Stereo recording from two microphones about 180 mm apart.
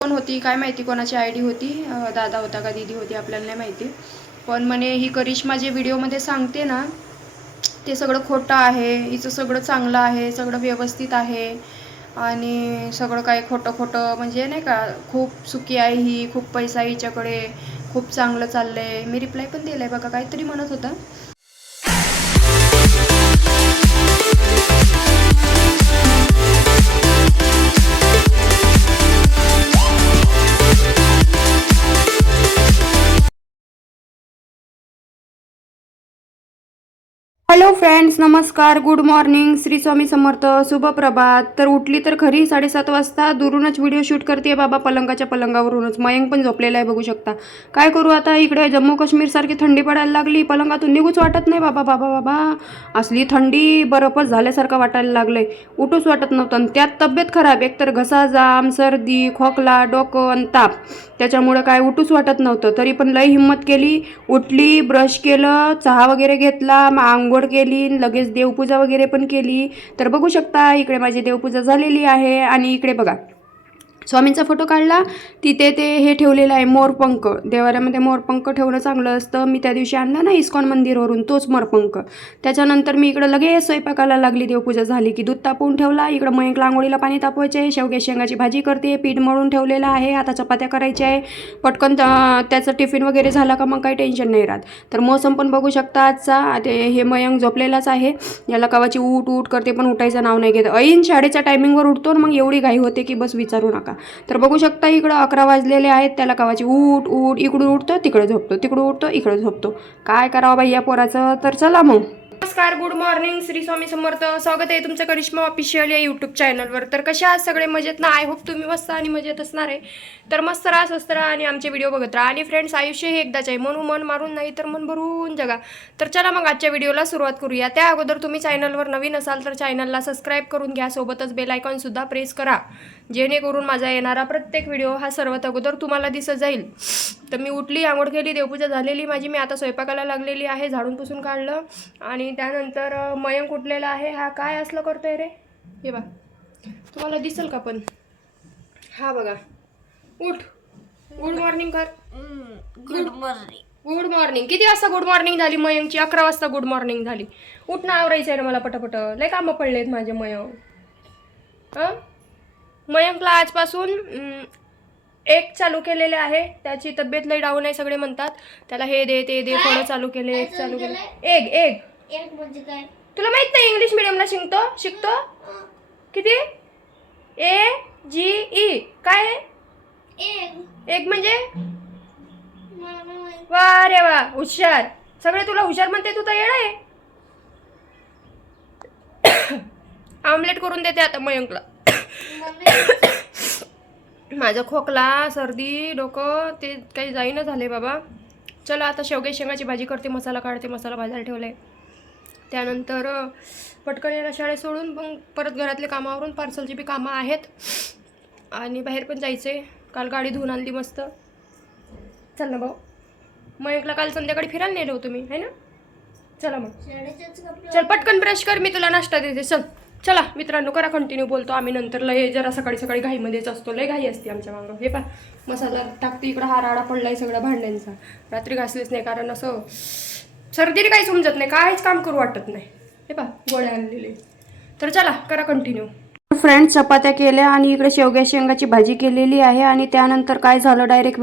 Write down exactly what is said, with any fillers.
कोण होती काय माहिती, कोणाची आय डी होती, दादा होता का दीदी होती आपल्याला नाही माहिती. पण म्हणे ही करिश्मा जे व्हिडिओमध्ये सांगते ना ते सगळं खोटं आहे, हिचं सगळं चांगलं आहे, सगळं व्यवस्थित आहे आणि सगळं काही खोटं खोटं म्हणजे नाही का, खूप सुखी आहे ही, खूप पैसा हिच्याकडे, खूप चांगलं चाललं आहे. मी रिप्लाय पण दिला आहे बघा, काहीतरी म्हणत होता. हॅलो फ्रेंड्स, नमस्कार, गुड मॉर्निंग, श्री स्वामी समर्थ, शुभ प्रभात. तर उठली तर खरी साडेसात वाजता, दुरूनच व्हिडिओ शूट करते बाबा, पलंगाच्या पलंगावरूनच. मयंक पण झोपलेला आहे बघू शकता. काय करू आता, इकडे जम्मू काश्मीरसारखी थंडी पडायला लागली, पलंगातून निघूच वाटत नाही बाबा बाबा बाबा. असली थंडी बरफच झाल्यासारखं वाटायला लागलंय, उठूच वाटत नव्हतं. आणि त्यात तब्येत खराब, एकतर घसा जाम, सर्दी, खोकला, डोकं आणि ताप, त्याच्यामुळं काय उठूच वाटत नव्हतं. तरी पण लई हिंमत केली, उठली, ब्रश केलं, चहा वगैरे घेतला, मग आंघोळ केली, लगेच देवपूजा वगैरे पण केली. तर बघू शकता इकडे माझी देवपूजा झालेली आहे. आणि इकडे बघा स्वामींचा फोटो काढला, तिथे ते हे ठेवलेलं आहे मोरपंख. देवाऱ्यामध्ये मोरपंख ठेवणं चांगलं असतं. मी त्या दिवशी आणला ना इस्कॉन मंदिरवरून तोच मोरपंख. त्याच्यानंतर मी इकडं लगेच स्वयंपाकाला लागली. देवपूजा झाली की दूध तापवून ठेवला, इकडं मयंक लांगोळीला पाणी तापवायचे, शेवग्या शेंगाची भाजी करते, पीठ मळून ठेवलेलं आहे, आता चपात्या करायच्या आहे. पटकन त्याचं टिफिन वगैरे झाला का मग काही टेन्शन नाही राहत. तर मोसम पण बघू शकता आजचा. ते हे मयंक झोपलेलाच आहे, याला कवाची उठ उठ करते पण उठायचं नाव नाही घेत. ऐन शाळेच्या टायमिंगवर उठतो मग एवढी घाई होते की बस विचारू नका. तर बघू शकता इकडं अकरा वाजलेले आहेत, त्याला कवाची उठ उठ, इकडून उठतो तिकडे झोपतो, तिकडून उठतो इकडे झोपतो. काय करावं बाई या पोराचं. तर चला मग. नमस्कार, गुड मॉर्निंग, श्री स्वामी समर्थ. स्वागत आहे तुमचं करिश्मा ऑफिशियल या यूट्यूब चॅनलवर. तर कशा आहात सगळे, मजेत ना? आय होप तुम्ही मस्त आणि मजेत असणार आहे. तर मस्त राहा, स्वस्त राहा आणि आमचे व्हिडिओ बघत राहा. आणि फ्रेंड्स, आयुष्य हे एकदाच आहे, म्हणून मन मारून नाही तर मन भरून जगा. तर चला मग आजच्या व्हिडिओला सुरुवात करूया. त्या अगोदर तुम्ही चॅनलवर नवीन असाल तर चॅनलला सबस्क्राईब करून घ्या, सोबतच बेल आयकॉनसुद्धा प्रेस करा, जेणेकरून माझा येणारा प्रत्येक व्हिडिओ हा सर्वात अगोदर तुम्हाला दिसत जाईल. तर मी उठली, आंघोळ केली, देवपूजा झालेली माझी. मी आता स्वयंपाकाला लागलेली आहे, झाडून पुसून काढलं. आणि त्यानंतर मयंक उठलेला आहे. हा काय असलं करतोय रे, हे बा तुम्हाला दिसेल का पण, हा बघा, उठ, गुड मॉर्निंग कर. Good morning, good morning. किती वाजता गुड मॉर्निंग झाली मयंकची? अकरा वाजता गुड मॉर्निंग झाली. उठ ना, आवरायचं आहे रे मला पटापट, लय कामं पडलेत माझे मयंक. हां, मयंकला आजपासून एक चालू केलेले आहे, त्याची तब्येत लई डाऊन आहे, सगळे म्हणतात त्याला हे दे ते दे, फळं चालू केले, एक चालू केले. एग एग एक म्हणजे काय तुला माहित नाही? इंग्लिश मीडियमला शिकतो शिकतो किती? ए जी ई काय एग? एग म्हणजे वा रे वा, हुशार. सगळे तुला हुशार म्हणते, तू तर येडा आहे. ऑमलेट करून देते आता मयंकला. माझं खोकला, सर्दी, डोकं ते काही जाईना झाले बाबा. चला आता शेवग्या शेंगाची भाजी करते, मसाला काढते, मसाला भाजायला ठेवला आहे. त्यानंतर पटकन याला शाळेत सोडून मग परत घरातले कामावरून पार्सलची बी कामं आहेत आणि बाहेर पण जायचं आहे. काल गाडी धुवून आणली मस्त. चल ना भाऊ, मयंकला काल संध्याकाळी फिरायला नेलो तुम्ही है ना. चला मग, चल पटकन ब्रश कर, मी तुला नाश्ता देते. चल चला मित्रांनो, करा कंटिन्यू, बोलतो आम्ही नंतर. लय जरा सकाळी सकाळी घाईमध्येच असतो, लय घाई असते आमच्या मागं. हे पा मसाला टाकते, इकडं हा राडा पडलाय सगळा भांड्यांचा, रात्री घासलेच नाही कारण असं सर्दीने काही समजत नाही, काहीच काम करू वाटत नाही. हे पा गोळ्या आणलेले. तर चला करा कंटिन्यू. फ्रेंड्स, चपात्या केल्या आणि इकडे शेवग्या शेंगाची भाजी केलेली आहे. आणि त्यानंतर काय झालं, डायरेक्ट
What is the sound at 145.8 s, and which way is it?
A woman's voice, 20° right (ahead or behind).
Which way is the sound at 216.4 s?
10° left (ahead or behind).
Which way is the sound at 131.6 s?
Centre (ahead or behind).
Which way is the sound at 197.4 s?
5° left (ahead or behind).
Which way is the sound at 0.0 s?
Centre (ahead or behind).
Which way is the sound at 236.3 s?
10° right (ahead or behind).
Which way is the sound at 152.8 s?
15° left (ahead or behind).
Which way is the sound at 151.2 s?
45° right (ahead or behind).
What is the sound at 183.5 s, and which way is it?
A woman's voice, 10° left (ahead or behind).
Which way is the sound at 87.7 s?
5° right (ahead or behind).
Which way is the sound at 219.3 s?
Centre (ahead or behind).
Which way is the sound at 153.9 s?
40° right (ahead or behind).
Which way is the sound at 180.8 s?
10° left (ahead or behind).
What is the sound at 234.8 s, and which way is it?
Speech, 5° left (ahead or behind).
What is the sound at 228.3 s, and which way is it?
A woman's voice, 10° left (ahead or behind).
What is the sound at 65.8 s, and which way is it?
A woman's voice, 10° right (ahead or behind).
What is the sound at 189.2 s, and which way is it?
Cough, 10° left (ahead or behind).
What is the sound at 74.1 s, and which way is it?
A woman's voice, 5° left (ahead or behind).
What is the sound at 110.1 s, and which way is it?
Speech, 5° right (ahead or behind).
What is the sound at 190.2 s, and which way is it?
A woman's voice, 5° left (ahead or behind).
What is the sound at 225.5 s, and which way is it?
A woman's voice, 45° right (ahead or behind).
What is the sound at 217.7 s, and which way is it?
A woman's voice, 10° left (ahead or behind).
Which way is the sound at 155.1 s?
Centre (ahead or behind).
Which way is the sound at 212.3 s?
10° left (ahead or behind).